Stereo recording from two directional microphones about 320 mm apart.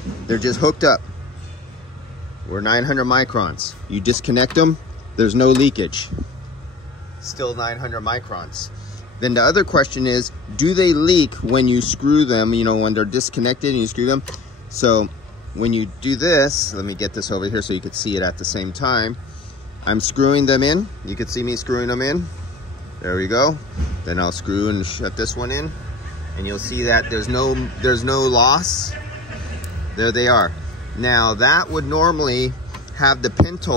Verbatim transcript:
They're just hooked up. We're nine hundred microns. You disconnect them, there's no leakage. Still nine hundred microns. Then the other question is, do they leak when you screw them, you know, when they're disconnected and you screw them? So when you do this, let me get this over here so you could see it at the same time. I'm screwing them in. You can see me screwing them in. There we go. Then I'll screw and shut this one in. And you'll see that there's no, there's no loss. There they are. Now that would normally have the pin tool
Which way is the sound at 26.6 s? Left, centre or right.
Centre.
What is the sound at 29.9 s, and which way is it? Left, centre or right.
Speech, centre.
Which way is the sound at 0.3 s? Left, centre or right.
Centre.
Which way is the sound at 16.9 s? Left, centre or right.
Centre.